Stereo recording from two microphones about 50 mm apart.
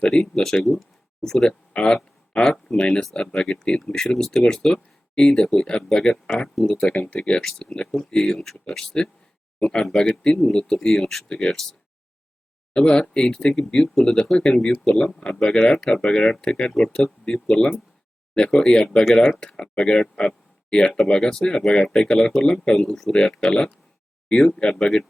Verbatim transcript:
তরি লসাগু উপরে আট আট মাইনাস আট ভাগের তিন। বিষয়টা বুঝতে পারছো? এই দেখো আট ভাগের আট মূলত এখান থেকে আসছে, দেখো এই অংশটা আসছে, এবং আট ভাগের তিন মূলত এই অংশ থেকে আসছে। এবার এই থেকে বিয়োগ করলে দেখো এখানে বিয়োগ করলাম আট ভাগের আট, আট ভাগের আট থেকে অর্থাৎ বিয়োগ করলাম, দেখো এই আট ভাগের আট, আট ভাগের আট আট এই আটটা ভাগ আছে, আট ভাগের আটটাই কালার করলাম কারণ উপরে আট কালার, বিয়োগ আট ভাগের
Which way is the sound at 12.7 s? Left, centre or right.
Centre.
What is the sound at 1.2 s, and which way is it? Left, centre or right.
Speech, centre.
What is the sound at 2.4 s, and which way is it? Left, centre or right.
Speech, centre.